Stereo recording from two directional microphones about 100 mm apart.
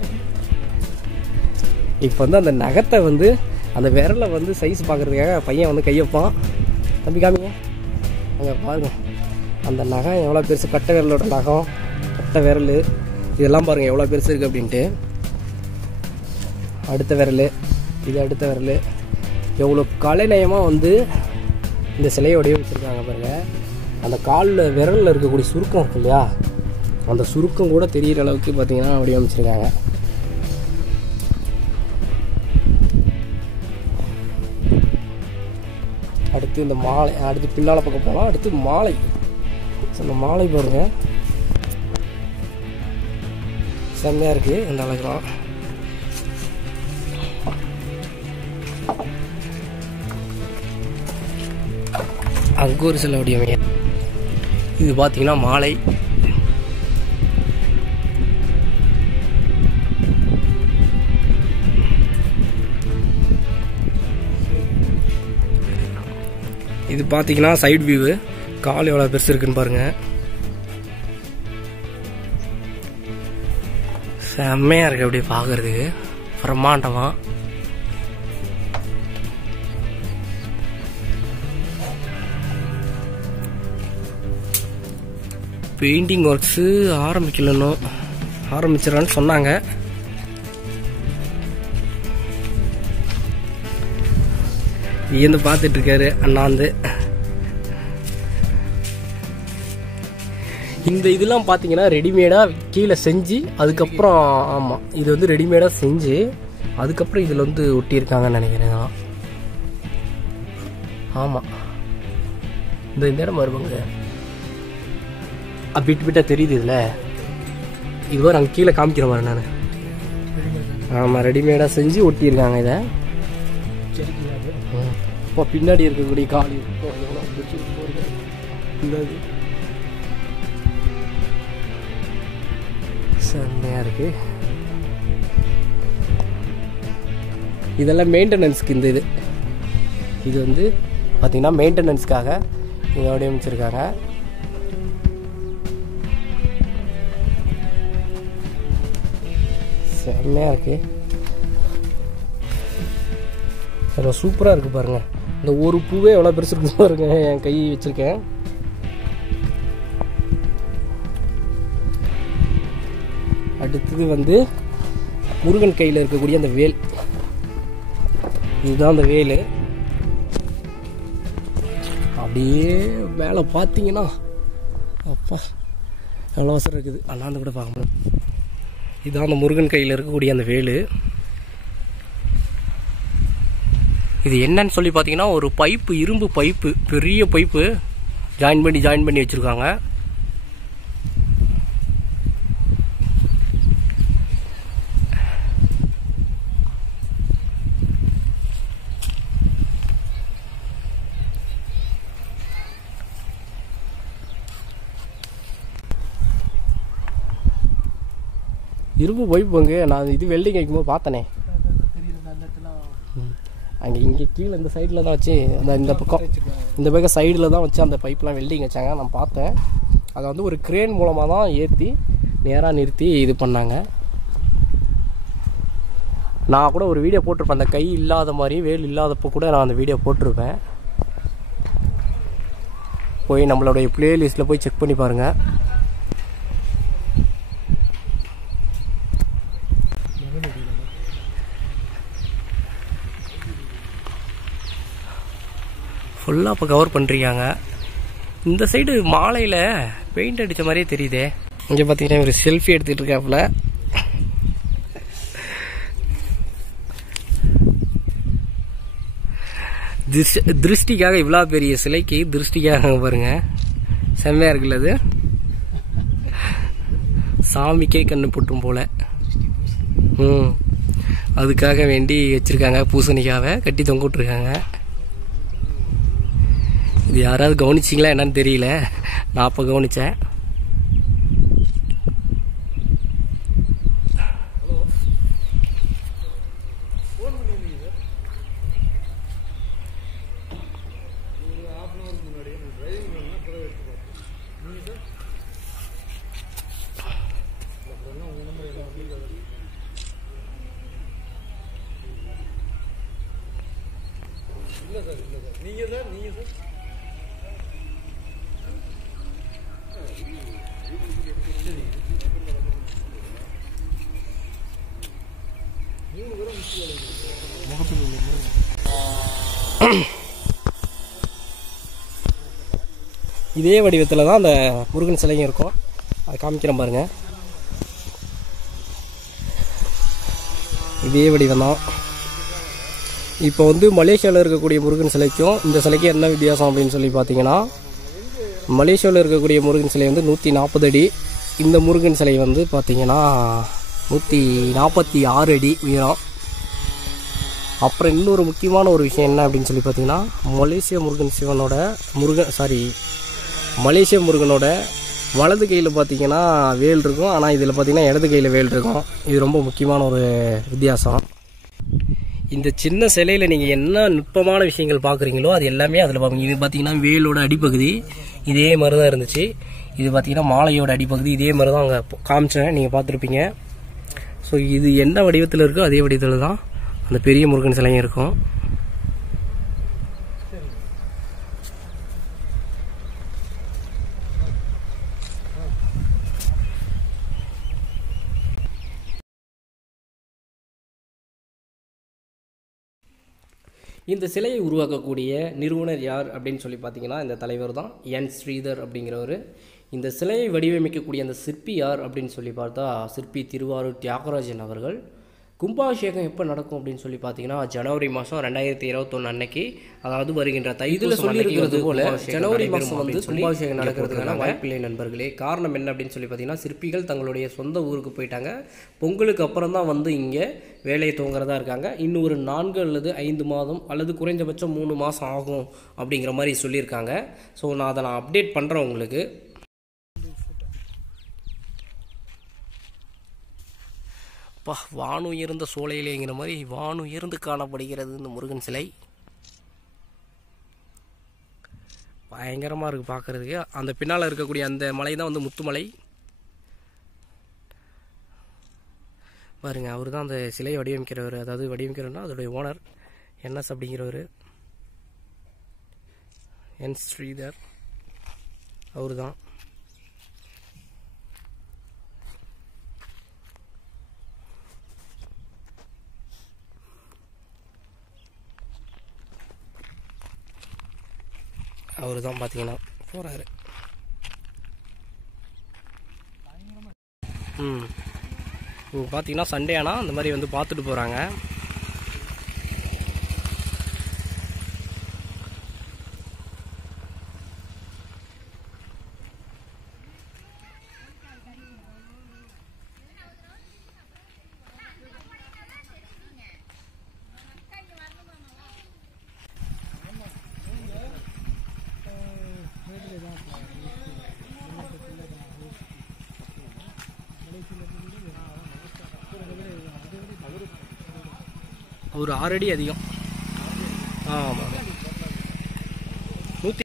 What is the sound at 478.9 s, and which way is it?
Speech, 10° right (ahead or behind).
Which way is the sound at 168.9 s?
20° right (ahead or behind).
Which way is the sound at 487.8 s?
Centre (ahead or behind).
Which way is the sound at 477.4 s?
10° right (ahead or behind).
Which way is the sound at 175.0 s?
90° right.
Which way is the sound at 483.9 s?
40° left (ahead or behind).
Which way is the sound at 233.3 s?
20° right (ahead or behind).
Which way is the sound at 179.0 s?
10° right (ahead or behind).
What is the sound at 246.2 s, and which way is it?
Speech, 15° right (ahead or behind).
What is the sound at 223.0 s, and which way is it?
Speech, 80° right.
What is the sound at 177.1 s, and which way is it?
A man's voice, 20° right (ahead or behind).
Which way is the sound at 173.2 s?
75° right (ahead or behind).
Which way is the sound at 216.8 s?
25° right (ahead or behind).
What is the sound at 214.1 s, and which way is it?
Speech, 65° right (ahead or behind).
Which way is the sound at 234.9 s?
25° right (ahead or behind).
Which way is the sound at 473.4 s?
10° left (ahead or behind).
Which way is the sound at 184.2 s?
15° right (ahead or behind).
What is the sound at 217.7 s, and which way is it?
Speech, 50° right (ahead or behind).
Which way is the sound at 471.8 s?
5° right (ahead or behind).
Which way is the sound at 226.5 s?
20° right (ahead or behind).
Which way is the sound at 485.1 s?
25° left (ahead or behind).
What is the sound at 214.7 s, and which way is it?
Speech, 50° right (ahead or behind).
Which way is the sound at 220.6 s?
55° right (ahead or behind).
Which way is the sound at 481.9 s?
65° left (ahead or behind).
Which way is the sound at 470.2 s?
Centre (ahead or behind).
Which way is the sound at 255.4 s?
5° right (ahead or behind).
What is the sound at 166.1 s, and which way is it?
Music, 35° right (ahead or behind).